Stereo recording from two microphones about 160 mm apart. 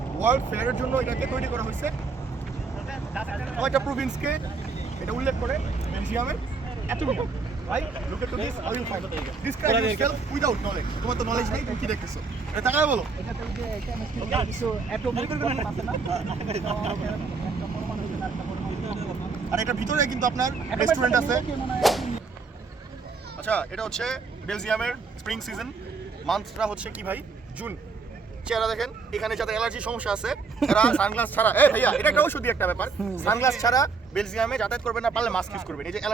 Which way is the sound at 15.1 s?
40° right (ahead or behind).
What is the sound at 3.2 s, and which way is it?
Speech, 5° right (ahead or behind).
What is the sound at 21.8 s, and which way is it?
Whip, centre (ahead or behind).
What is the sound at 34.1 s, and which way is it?
Speech, 5° left (ahead or behind).